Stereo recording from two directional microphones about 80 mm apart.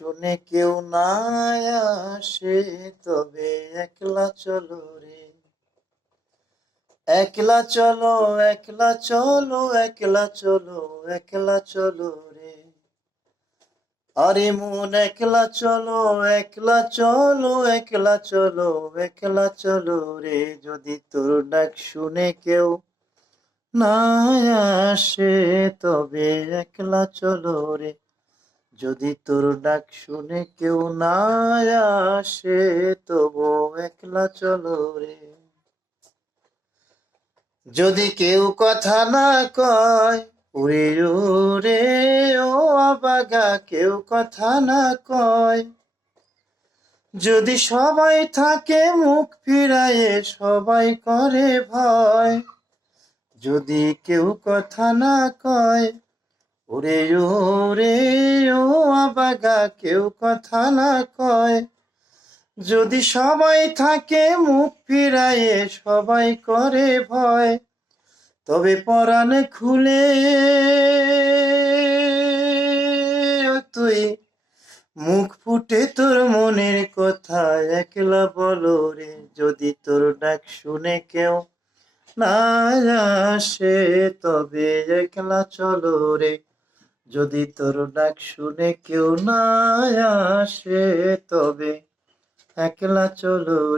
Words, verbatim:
শুনে কেউ না আসে তবে একলা চলো রে, একলা চলো একলা চলো একলা চলো একলা চলো রে, আরে মন একলা চলো একলা চলো একলা চলো একলা চলো রে। যদি তোর ডাক শুনে কেউ না আসে তবে একলা চলো রে, যদি তোর ডাক শুনে কেউ না আসে তবু একলা চলো রে। যদি কেউ কথা না কয় উড়ে উড়ে ও আবাগা, কেউ কথা না কয়, যদি সবাই থাকে মুখ ফিরায়ে সবাই করে ভয়, যদি কেউ কথা না কয় উড়ে উড়ে ও আবাগা, কেউ কথা না কয়, যদি সবাই থাকে মুখ ফিরায়ে সবাই করে ভয়, তবে পরাণ খুলে তুই মুখ ফুটে তোর মনের কথা একলা বলো রে। যদি তোর ডাক শুনে কেউ না আসে তবে একলা চলো রে, যদি তোর ডাক শুনে কেউ না আসে তবে একলা চলো রে।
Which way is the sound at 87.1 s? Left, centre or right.
Centre.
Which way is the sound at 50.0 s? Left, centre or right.
Right.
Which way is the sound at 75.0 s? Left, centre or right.
Centre.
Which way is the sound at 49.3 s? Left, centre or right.
Centre.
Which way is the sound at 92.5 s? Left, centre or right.
Centre.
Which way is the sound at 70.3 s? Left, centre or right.
Centre.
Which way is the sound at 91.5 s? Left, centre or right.
Centre.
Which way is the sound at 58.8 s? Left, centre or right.
Centre.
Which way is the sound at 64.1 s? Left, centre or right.
Centre.